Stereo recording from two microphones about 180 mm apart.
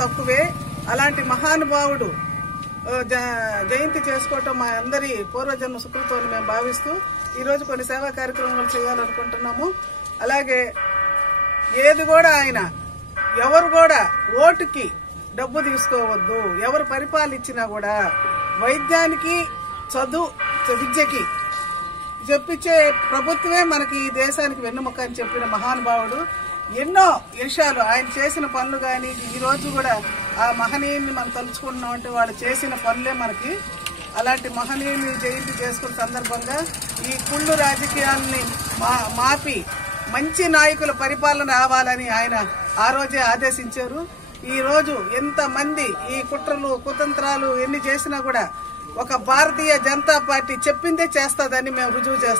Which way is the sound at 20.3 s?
25° left (ahead or behind).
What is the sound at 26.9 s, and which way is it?
A man's voice, 5° left (ahead or behind).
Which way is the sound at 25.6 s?
30° left (ahead or behind).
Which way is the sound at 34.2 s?
5° left (ahead or behind).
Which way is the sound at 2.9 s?
Centre (ahead or behind).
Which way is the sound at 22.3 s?
30° left (ahead or behind).